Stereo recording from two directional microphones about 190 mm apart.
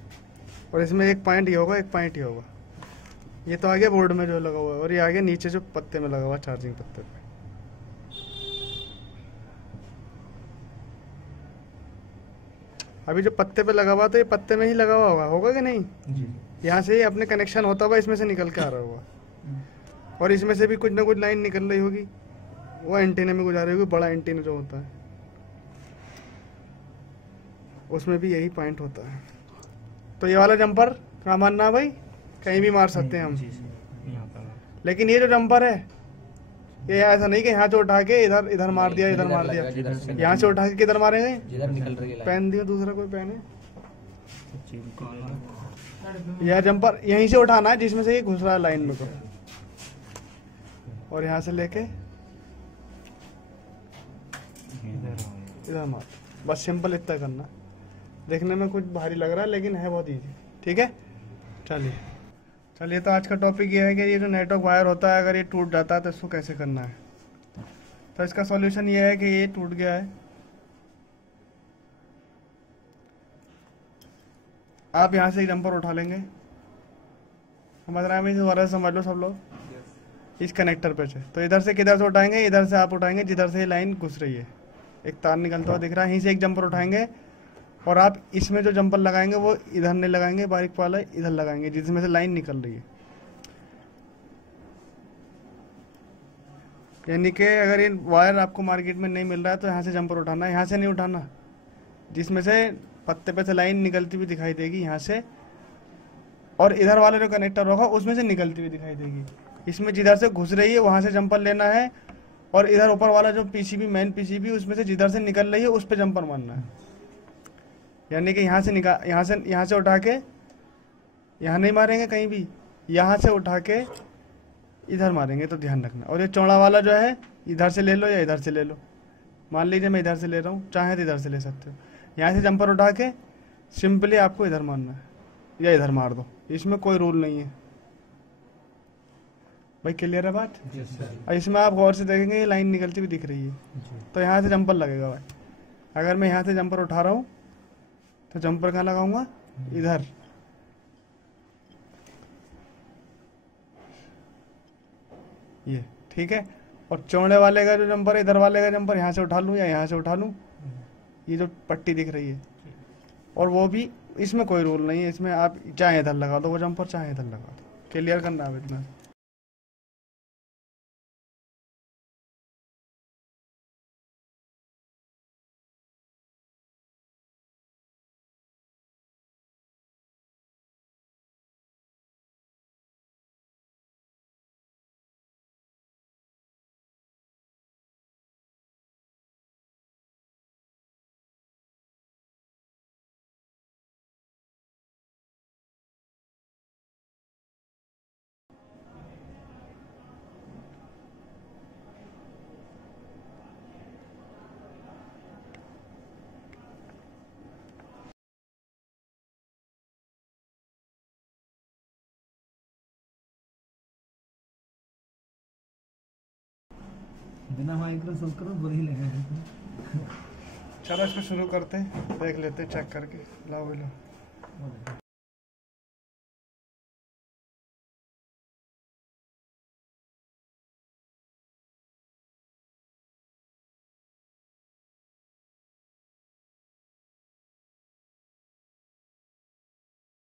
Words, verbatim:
और इसमें एक पॉइंट ही होगा, एक पॉइंट ही होगा। ये तो आगे बोर्ड में जो लगा हुआ है और ये आगे नीचे जो पत्ते में लगा हुआ है, चार्जिंग पत्ते पे। अभी जो पत्ते पे लगा हुआ तो ये पत्ते में ही लगा हुआ होगा, होगा कि नहीं जी। यहाँ से ही अपने कनेक्शन होता हुआ इसमें से निकल के आ रहा होगा और इसमें से भी कुछ ना कुछ लाइन निकल रही होगी, वो एंटीना में गुजार रही होगी। बड़ा एंटीना जो होता है उसमें भी यही पॉइंट होता है। तो ये वाला जंपर क्या मानना भाई, कहीं भी मार सकते हैं हम, लेकिन ये जो जंपर है ये ऐसा नहीं कि यहाँ से उठा के इधर इधर मार दिया, इधर मार दिया, यहाँ से उठा के किधर मारेंगे, जिधर निकल रही है। पहन दिया दूसरा कोई पहने। यह जंपर यहीं से उठाना है जिसमें से ये घुस रहा है लाइन में, को और यहाँ से लेके इधर मार। बस सिंपल इतना करना। देखने में कुछ भारी लग रहा है लेकिन है बहुत इजी। ठीक है, चलिए चलिए तो आज का टॉपिक ये है कि ये जो नेटवर्क वायर होता है अगर ये टूट जाता है तो इसको कैसे करना है। तो इसका सॉल्यूशन ये है कि ये टूट गया है, आप यहाँ से एक जंपर उठा लेंगे, समझ रहे हैं, दोबारा समझ लो सब लोग, इस कनेक्टर पे से। तो इधर से किधर से उठाएंगे, इधर से आप उठाएंगे जिधर से लाइन घुस रही है, एक तार निकलता हुआ दिख रहा है, यहीं से एक जंपर उठाएंगे और आप इसमें जो जंपर लगाएंगे वो इधर नहीं लगाएंगे, बारीक वाला इधर लगाएंगे जिसमें से लाइन निकल रही है। यानी कि अगर ये वायर आपको मार्केट में नहीं मिल रहा है तो यहाँ से जंपर उठाना, यहाँ से नहीं उठाना, जिसमें से पत्ते पे से लाइन निकलती हुई दिखाई देगी यहाँ से, और इधर वाला जो कनेक्टर होगा उसमें से निकलती हुई दिखाई देगी। इसमें जिधर से घुस रही है वहाँ से जंपर लेना है और इधर ऊपर वाला जो पीसीबी मेन पीसीबी उसमें से जिधर से निकल रही है उस पर जंपर मारना है। यानी कि यहाँ से निकाल यहाँ से यहाँ से उठा के यहाँ नहीं मारेंगे कहीं भी, यहाँ से उठा के इधर मारेंगे, तो ध्यान रखना। और ये चौड़ा वाला जो है इधर से ले लो या इधर से ले लो, मान लीजिए मैं इधर से ले रहा हूँ, चाहे तो इधर से ले सकते हो। यहाँ से जंपर उठा के सिंपली आपको इधर मारना है या इधर मार दो, इसमें कोई रूल नहीं है भाई। क्लियर है बात? और इसमें आप गौर से देखेंगे ये लाइन निकलती हुई दिख रही है, तो यहाँ से जंपर लगेगा भाई। अगर मैं यहाँ से जंपर उठा रहा हूँ तो जंपर कहाँ लगाऊंगा, इधर। ये ठीक है। और चौड़े वाले का जो जंपर है, इधर वाले का जंपर यहाँ से उठा लूँ या यहाँ से उठा लूँ, ये जो पट्टी दिख रही है, और वो भी इसमें कोई रूल नहीं है, इसमें आप चाहे इधर लगा दो वो जंपर, चाहे इधर लगा दो। क्लियर करना है इतना। बिना माइक्रोसॉफ्ट करो वही लगेगा। चलो इसको शुरू करते हैं, देख लेते हैं चेक करके। लाओ लो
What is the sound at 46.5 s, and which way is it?
A man's voice, 40° left (ahead or behind).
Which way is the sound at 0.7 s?
60° left (ahead or behind).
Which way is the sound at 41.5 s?
30° left (ahead or behind).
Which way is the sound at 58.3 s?
40° left (ahead or behind).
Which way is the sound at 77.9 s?
45° left (ahead or behind).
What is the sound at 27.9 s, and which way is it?
A man's voice, 60° left (ahead or behind).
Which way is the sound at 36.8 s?
40° left (ahead or behind).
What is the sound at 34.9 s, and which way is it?
A man's voice, 45° left (ahead or behind).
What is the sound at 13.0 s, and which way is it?
A man's voice, 55° left (ahead or behind).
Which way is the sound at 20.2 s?
55° left (ahead or behind).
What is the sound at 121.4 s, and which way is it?
A man's voice, 45° left (ahead or behind).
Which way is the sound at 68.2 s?
45° left (ahead or behind).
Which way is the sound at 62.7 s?
55° left (ahead or behind).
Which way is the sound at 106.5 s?
40° left (ahead or behind).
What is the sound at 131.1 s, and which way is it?
A man's voice, 40° left (ahead or behind).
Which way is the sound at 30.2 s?
50° left (ahead or behind).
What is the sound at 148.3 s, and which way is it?
A man's voice, 40° left (ahead or behind).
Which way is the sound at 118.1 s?
45° left (ahead or behind).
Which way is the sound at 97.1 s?
60° left (ahead or behind).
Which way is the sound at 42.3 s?
45° left (ahead or behind).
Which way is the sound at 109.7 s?
45° left (ahead or behind).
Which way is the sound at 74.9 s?
55° left (ahead or behind).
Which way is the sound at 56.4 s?
35° left (ahead or behind).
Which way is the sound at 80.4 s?
45° left (ahead or behind).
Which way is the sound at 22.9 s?
60° left (ahead or behind).